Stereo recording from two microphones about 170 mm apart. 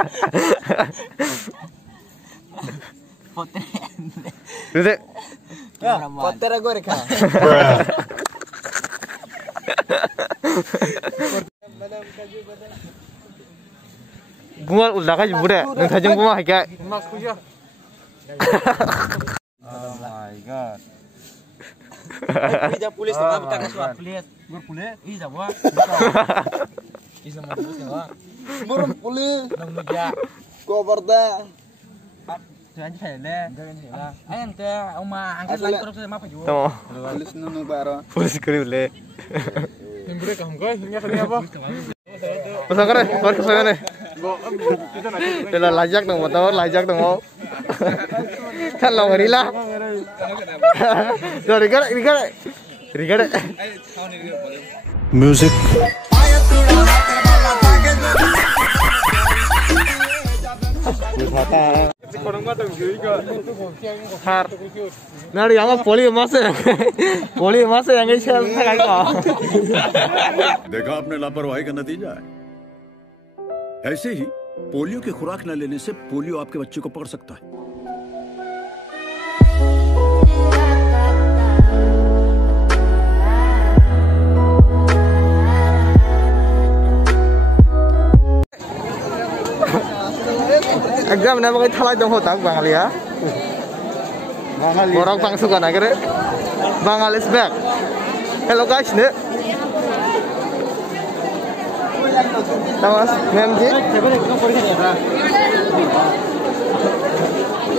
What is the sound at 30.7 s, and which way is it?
A man's voice, 40° right (ahead or behind).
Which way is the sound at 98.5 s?
10° right (ahead or behind).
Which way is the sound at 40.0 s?
65° left (ahead or behind).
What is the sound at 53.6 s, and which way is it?
Speech, 70° right (ahead or behind).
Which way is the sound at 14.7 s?
5° right (ahead or behind).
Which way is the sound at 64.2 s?
5° left (ahead or behind).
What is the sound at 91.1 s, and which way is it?
Speech, 10° right (ahead or behind).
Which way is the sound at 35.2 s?
5° left (ahead or behind).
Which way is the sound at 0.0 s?
5° right (ahead or behind).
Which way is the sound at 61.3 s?
55° left (ahead or behind).